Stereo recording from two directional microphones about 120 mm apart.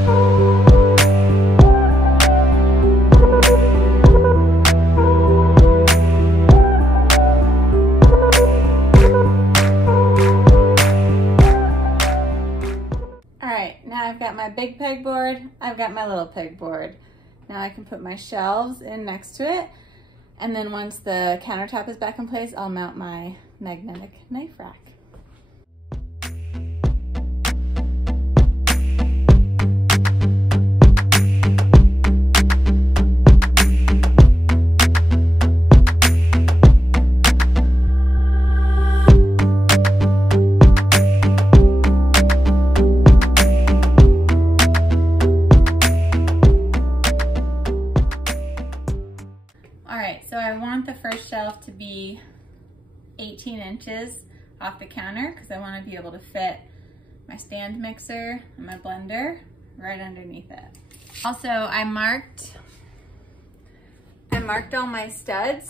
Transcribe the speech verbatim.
I've got my big pegboard, I've got my little pegboard. Now I can put my shelves in next to it, and then once the countertop is back in place, I'll mount my magnetic knife rack. So I want the first shelf to be eighteen inches off the counter because I want to be able to fit my stand mixer and my blender right underneath it. Also, I marked I marked all my studs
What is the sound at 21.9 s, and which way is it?
A woman's voice, 35° right (ahead or behind).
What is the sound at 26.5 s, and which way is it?
Music, centre (ahead or behind).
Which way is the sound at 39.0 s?
Centre (ahead or behind).